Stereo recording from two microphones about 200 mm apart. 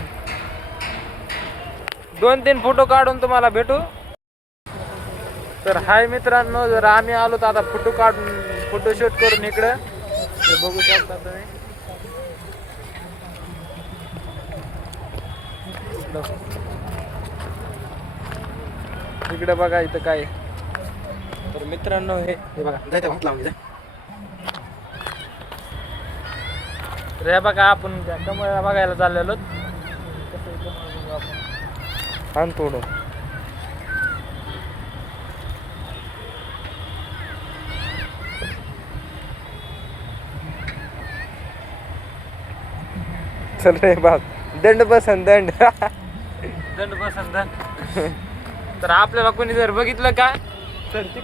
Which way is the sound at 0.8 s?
45° left (ahead or behind).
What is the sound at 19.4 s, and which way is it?
Speech, 10° right (ahead or behind).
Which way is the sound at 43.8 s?
Centre (ahead or behind).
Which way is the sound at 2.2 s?
5° right (ahead or behind).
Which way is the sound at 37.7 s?
60° left (ahead or behind).